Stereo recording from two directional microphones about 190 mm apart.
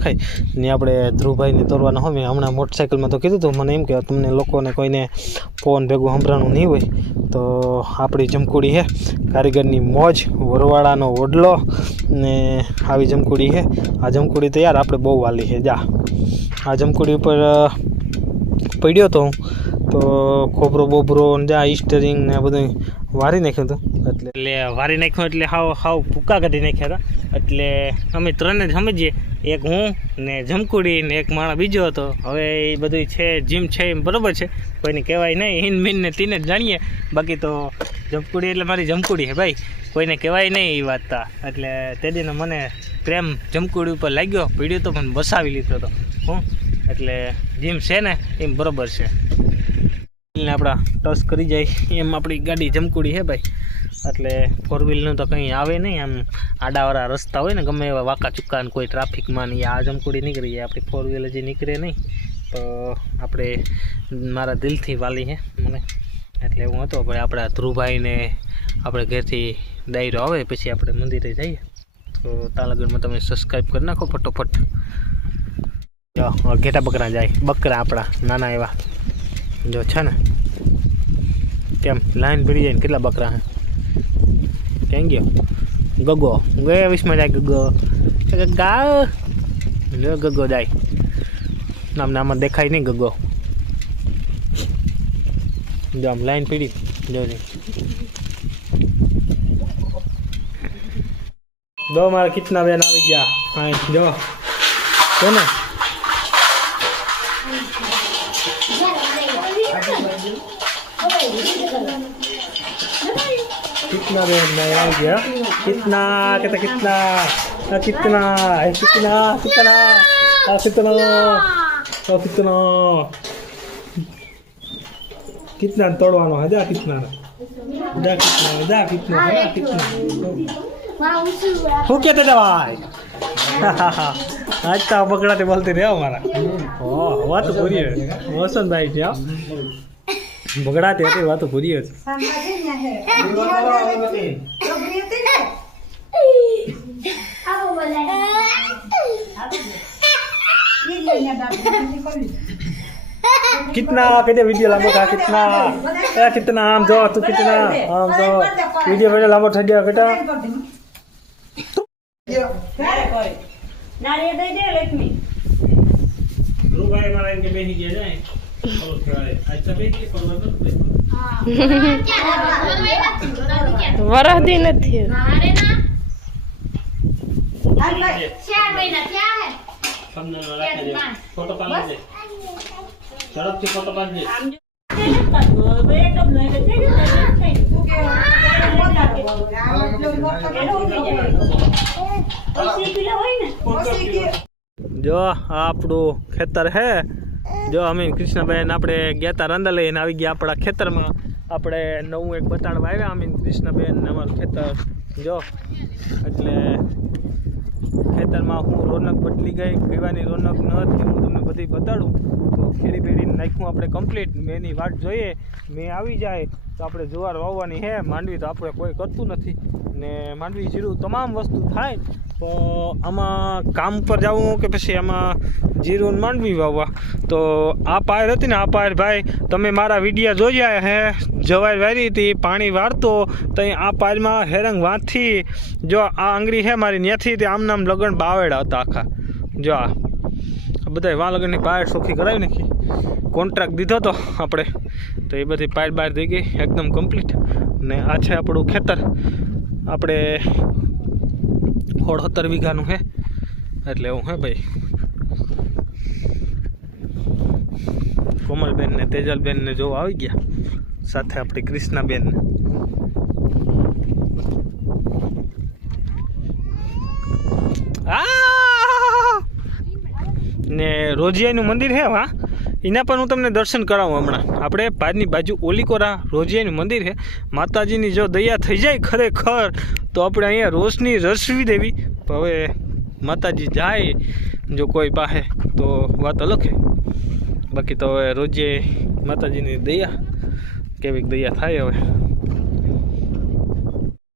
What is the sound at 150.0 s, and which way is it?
Giggle, 30° left (ahead or behind).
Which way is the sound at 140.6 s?
10° right (ahead or behind).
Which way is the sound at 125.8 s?
60° left (ahead or behind).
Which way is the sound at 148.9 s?
30° left (ahead or behind).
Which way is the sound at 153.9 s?
15° left (ahead or behind).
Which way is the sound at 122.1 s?
65° left (ahead or behind).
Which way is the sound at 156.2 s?
10° left (ahead or behind).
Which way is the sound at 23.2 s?
5° left (ahead or behind).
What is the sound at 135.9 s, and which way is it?
Speech, centre (ahead or behind).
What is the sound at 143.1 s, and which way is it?
A child's voice, 35° right (ahead or behind).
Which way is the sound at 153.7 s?
Centre (ahead or behind).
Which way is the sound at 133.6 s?
15° right (ahead or behind).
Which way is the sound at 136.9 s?
15° right (ahead or behind).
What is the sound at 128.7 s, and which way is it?
Speech, 55° left (ahead or behind).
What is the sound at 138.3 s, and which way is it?
Speech, 15° right (ahead or behind).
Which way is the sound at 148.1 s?
30° left (ahead or behind).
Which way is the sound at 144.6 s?
40° right (ahead or behind).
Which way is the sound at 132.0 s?
30° right (ahead or behind).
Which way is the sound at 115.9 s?
15° left (ahead or behind).